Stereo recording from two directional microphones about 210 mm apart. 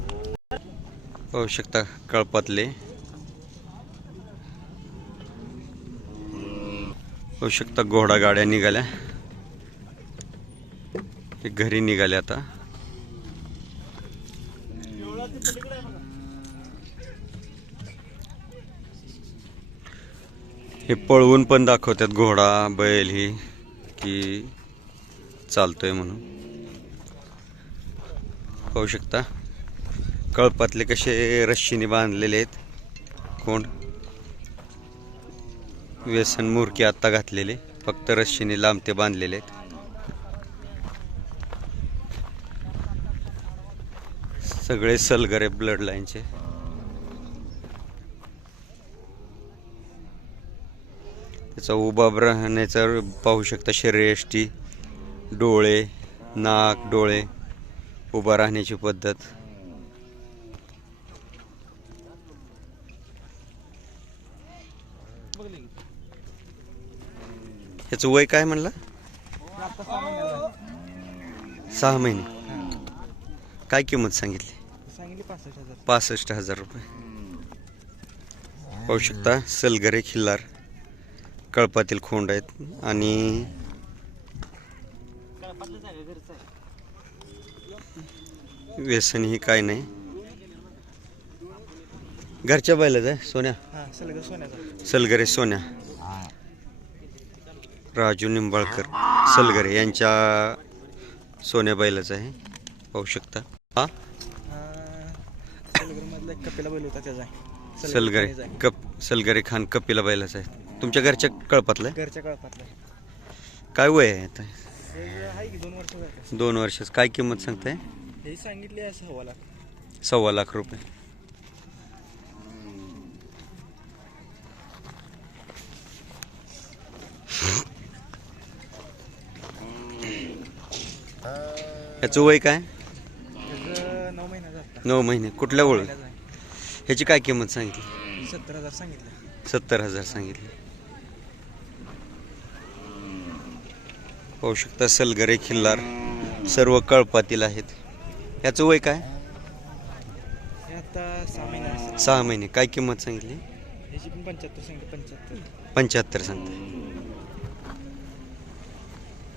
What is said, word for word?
पाहू शकता कळपातले, पाहू शकता घोडा गाड्या निघाल्या, हे घरी निघाले आता। हे पळवून पण दाखवतात घोडा बैल ही की चालतोय म्हणून। पाहू शकता कळपातले कसे रश्शीने बांधलेले आहेत कोंड, व्यसन मुरकी आता घातलेले, फक्त रश्शीने लांब ते बांधलेले आहेत। सगळे सलगरे ब्लड लाईनचे। त्याचा उभा राहण्याचा पाहू शकता शरीरयष्टी, डोळे, नाक, डोळे, उभा राहण्याची पद्धत। याचं वय काय म्हणला? सहा महिने। काय किंमत सांगितली? पासष्ट हजार रुपये। पाहू शकता सलगरे खिल्लार कळपातील खोंड आहेत आणि व्यसन ही काय नाही, घरच्या बैलाच आहे। सोन्या, सलगरे सोन्या, राजू निंबाळकर सलगरे यांच्या सोन्या बैलाच आहे। पाहू शकता हा सलगरे कप सलगरे खान कपिला बैलाच आहे। तुमच्या घरच्या कळपातलं? घरच्या कळपातलं। काय वय आहे आता? दोन वर्ष। काय किंमत सांगताय? हे सांगितले सव्वा लाख सव्वा लाख रुपये। याचं वय काय? नऊ महिने नऊ महिने कुठल्या ओळख? ह्याची काय किंमत सांगितली? सत्तर हजार सांगितले सत्तर हजार सांगितले। पाहू शकता सलगरे खिल्लार सर्व कळपातील आहेत। याचं वय काय? सहा महिने। काय किंमत सांगितली? पंच्याहत्तर सांगते पंच्याहत्तर पंच्याहत्तर सांगते।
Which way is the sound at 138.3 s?
40° right (ahead or behind).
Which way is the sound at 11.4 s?
Centre (ahead or behind).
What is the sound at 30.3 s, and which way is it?
Speech, centre (ahead or behind).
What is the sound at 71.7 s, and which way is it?
Speech, 5° left (ahead or behind).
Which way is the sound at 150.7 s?
35° left (ahead or behind).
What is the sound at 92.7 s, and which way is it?
Speech, 20° right (ahead or behind).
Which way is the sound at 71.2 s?
5° right (ahead or behind).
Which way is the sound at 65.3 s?
5° right (ahead or behind).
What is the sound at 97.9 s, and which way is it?
Speech, 10° right (ahead or behind).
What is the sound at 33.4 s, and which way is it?
Speech, 5° left (ahead or behind).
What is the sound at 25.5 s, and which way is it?
Speech, centre (ahead or behind).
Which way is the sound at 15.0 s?
25° left (ahead or behind).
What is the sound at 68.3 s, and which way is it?
Speech, centre (ahead or behind).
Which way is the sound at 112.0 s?
40° right (ahead or behind).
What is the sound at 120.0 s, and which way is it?
Speech, centre (ahead or behind).